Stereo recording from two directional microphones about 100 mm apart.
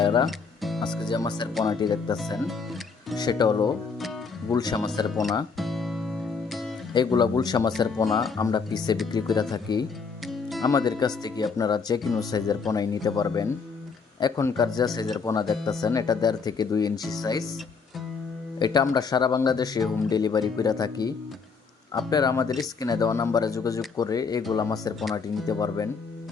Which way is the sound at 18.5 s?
45° left (ahead or behind).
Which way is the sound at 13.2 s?
40° left (ahead or behind).